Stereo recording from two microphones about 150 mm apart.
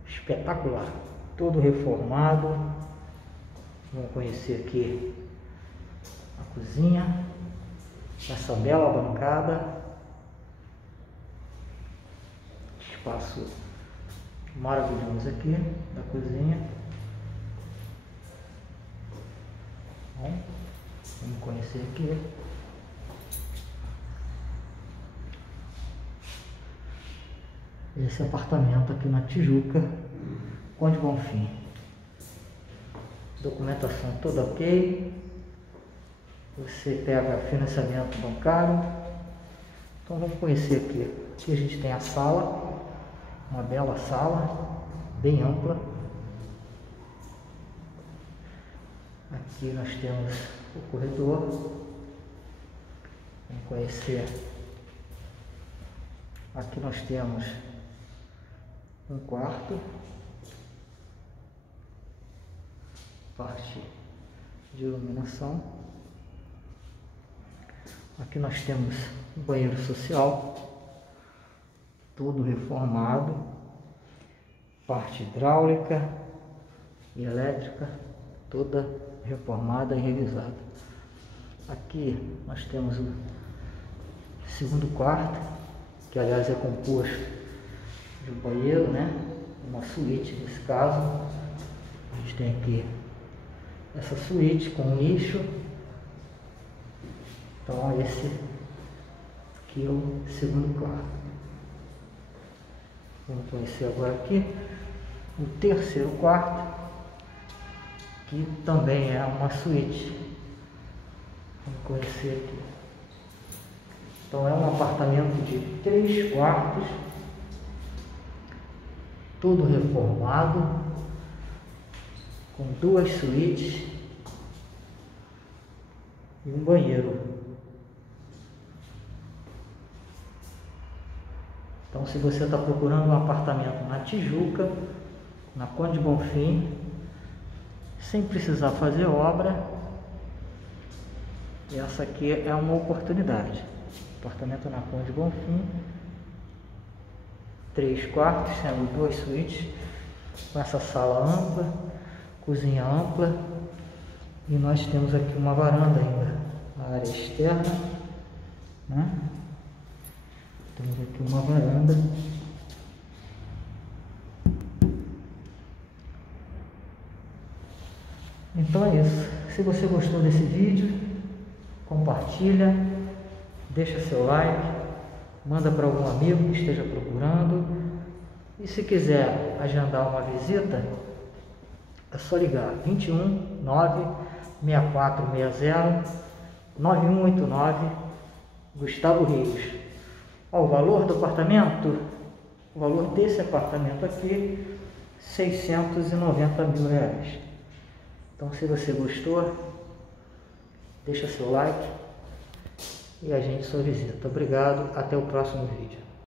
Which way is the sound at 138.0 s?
5° left (ahead or behind).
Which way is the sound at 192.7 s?
20° left (ahead or behind).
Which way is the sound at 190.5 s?
10° left (ahead or behind).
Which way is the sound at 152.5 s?
10° left (ahead or behind).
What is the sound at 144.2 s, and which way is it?
Speech, 5° left (ahead or behind).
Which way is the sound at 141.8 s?
15° left (ahead or behind).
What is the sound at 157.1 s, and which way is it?
A man's voice, 35° left (ahead or behind).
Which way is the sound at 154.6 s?
35° left (ahead or behind).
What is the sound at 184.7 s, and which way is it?
A man's voice, 10° left (ahead or behind).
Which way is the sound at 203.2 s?
10° left (ahead or behind).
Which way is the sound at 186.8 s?
15° left (ahead or behind).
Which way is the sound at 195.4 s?
25° left (ahead or behind).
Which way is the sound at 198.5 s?
15° left (ahead or behind).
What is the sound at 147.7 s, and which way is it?
Speech, 15° left (ahead or behind).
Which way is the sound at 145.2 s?
25° left (ahead or behind).